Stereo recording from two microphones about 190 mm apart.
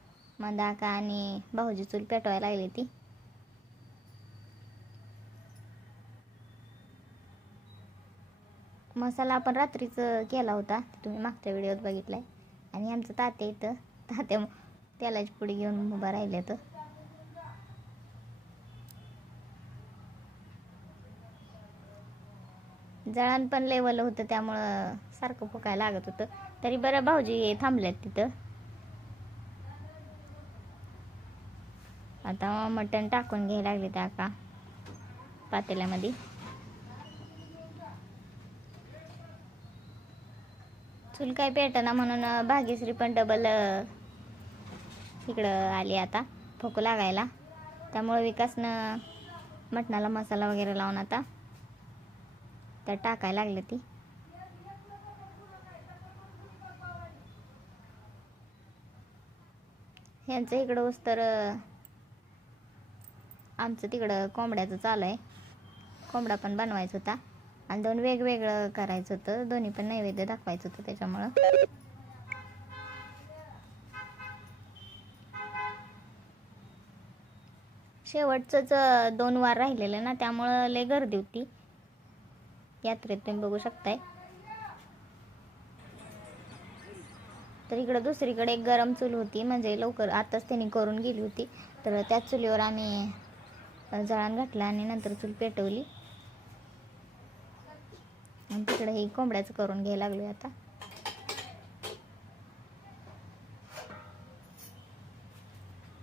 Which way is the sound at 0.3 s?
15° right (ahead or behind).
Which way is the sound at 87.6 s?
10° right (ahead or behind).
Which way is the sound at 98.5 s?
15° right (ahead or behind).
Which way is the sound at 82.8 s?
10° right (ahead or behind).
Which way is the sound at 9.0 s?
15° right (ahead or behind).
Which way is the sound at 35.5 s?
10° right (ahead or behind).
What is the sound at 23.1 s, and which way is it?
A woman's voice, 15° right (ahead or behind).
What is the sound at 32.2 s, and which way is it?
A woman's voice, 10° right (ahead or behind).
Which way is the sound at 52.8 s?
10° right (ahead or behind).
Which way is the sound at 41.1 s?
10° right (ahead or behind).